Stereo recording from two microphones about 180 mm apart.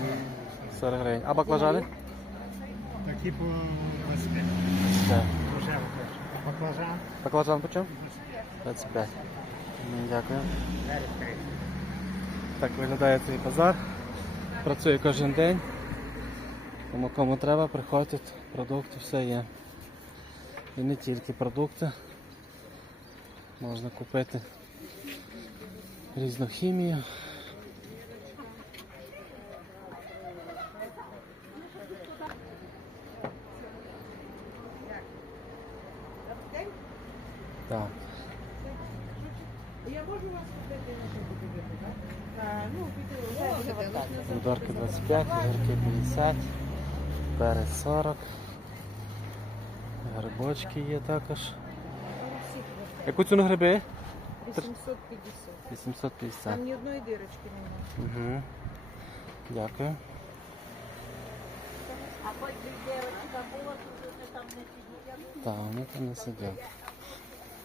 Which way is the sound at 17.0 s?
25° right (ahead or behind).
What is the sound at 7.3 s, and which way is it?
Speech, 10° right (ahead or behind).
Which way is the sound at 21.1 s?
20° right (ahead or behind).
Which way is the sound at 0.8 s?
Centre (ahead or behind).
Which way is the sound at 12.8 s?
15° right (ahead or behind).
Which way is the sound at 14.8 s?
25° right (ahead or behind).